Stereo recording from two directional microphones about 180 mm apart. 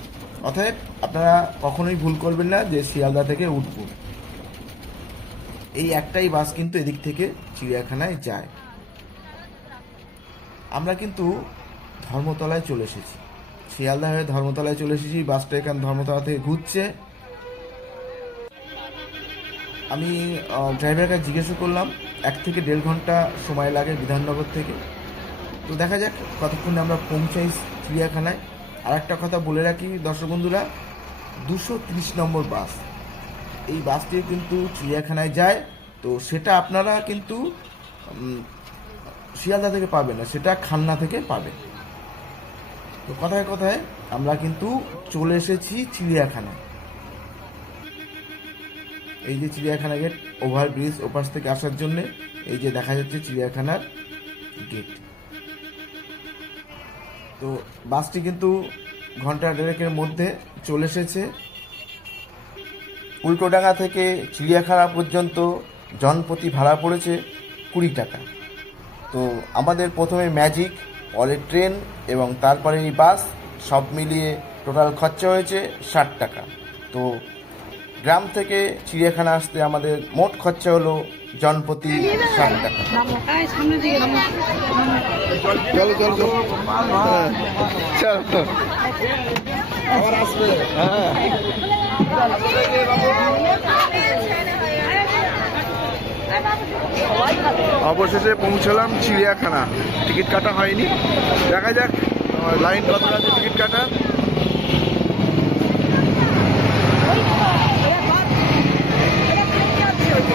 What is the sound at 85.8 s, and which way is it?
Speech, 45° right (ahead or behind).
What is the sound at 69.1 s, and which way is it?
Speech, 10° left (ahead or behind).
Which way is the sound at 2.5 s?
10° left (ahead or behind).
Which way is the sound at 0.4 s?
15° left (ahead or behind).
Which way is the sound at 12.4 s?
10° left (ahead or behind).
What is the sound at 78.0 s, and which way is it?
Speech, 10° left (ahead or behind).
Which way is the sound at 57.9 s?
10° left (ahead or behind).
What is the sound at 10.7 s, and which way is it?
A man's voice, 15° left (ahead or behind).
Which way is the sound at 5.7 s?
15° left (ahead or behind).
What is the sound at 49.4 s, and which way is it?
Speech, 10° left (ahead or behind).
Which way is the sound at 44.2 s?
10° left (ahead or behind).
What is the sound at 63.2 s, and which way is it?
Speech, 10° left (ahead or behind).